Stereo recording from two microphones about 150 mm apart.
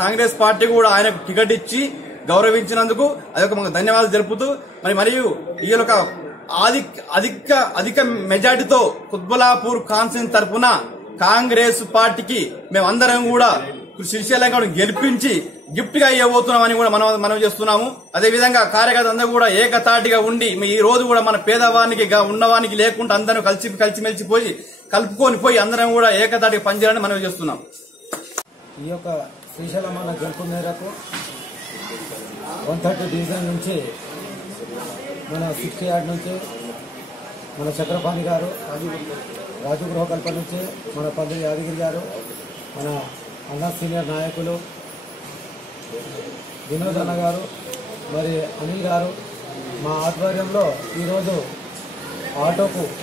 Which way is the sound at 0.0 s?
15° left (ahead or behind).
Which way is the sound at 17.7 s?
5° left (ahead or behind).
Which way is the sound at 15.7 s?
5° left (ahead or behind).